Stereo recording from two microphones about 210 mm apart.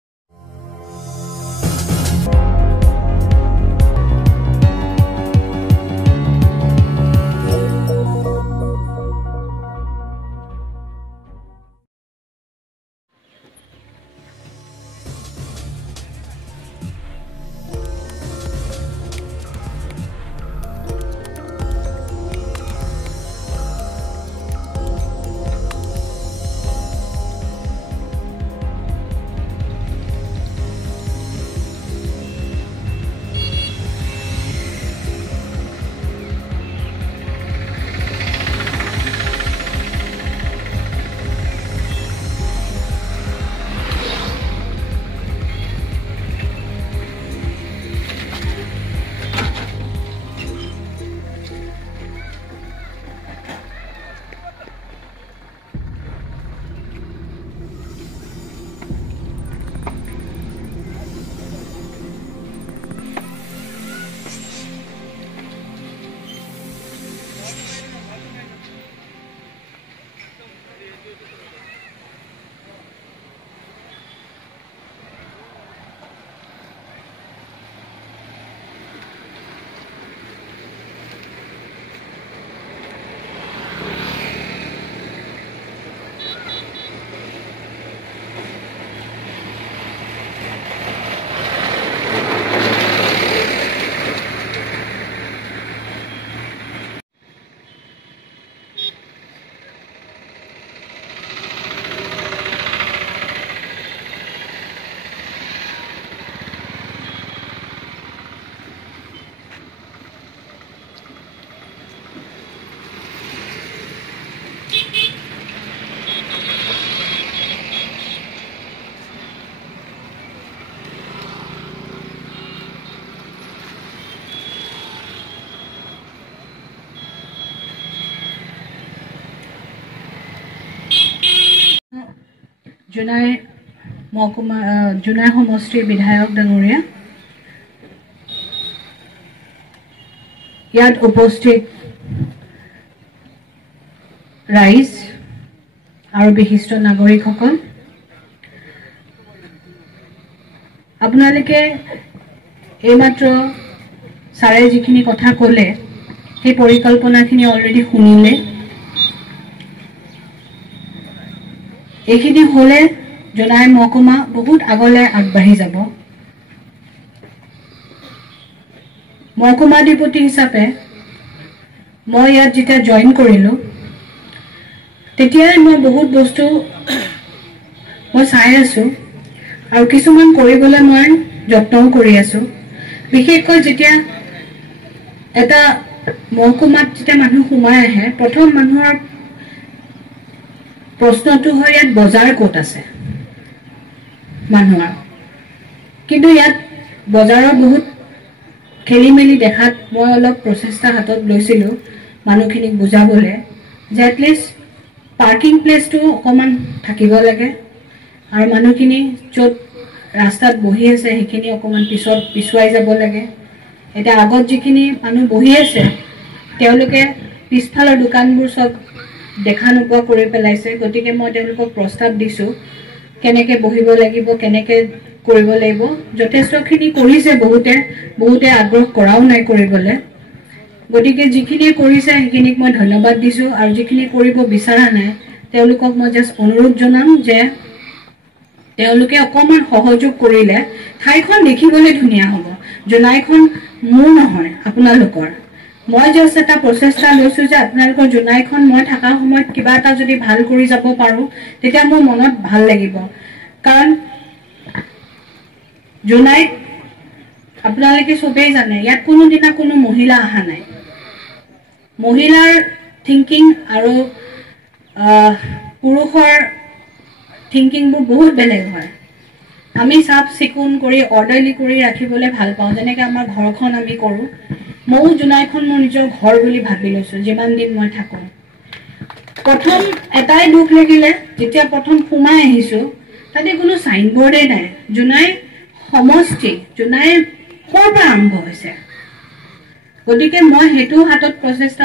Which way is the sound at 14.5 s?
Centre (ahead or behind).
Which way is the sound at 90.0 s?
35° right (ahead or behind).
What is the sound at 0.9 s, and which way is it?
Music, centre (ahead or behind).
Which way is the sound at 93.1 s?
35° left (ahead or behind).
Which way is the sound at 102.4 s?
25° right (ahead or behind).